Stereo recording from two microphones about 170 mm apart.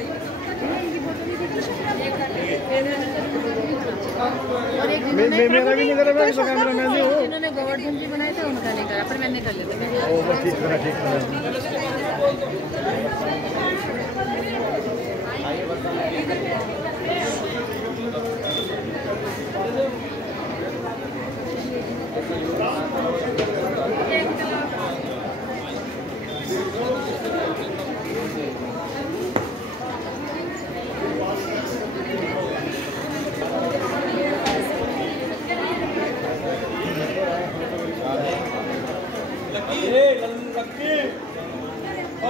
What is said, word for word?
मेरा भी नहीं करा था, तो कैमरा मैन ही हो। इन्होंने गोवर्धन जी बनाए थे, उनका नहीं करा, पर मैंने कर लिया था। ओ बस ठीक है, ठीक है। लकी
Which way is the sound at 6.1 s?
30° left (ahead or behind).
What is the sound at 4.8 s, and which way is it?
Chatter, 20° left (ahead or behind).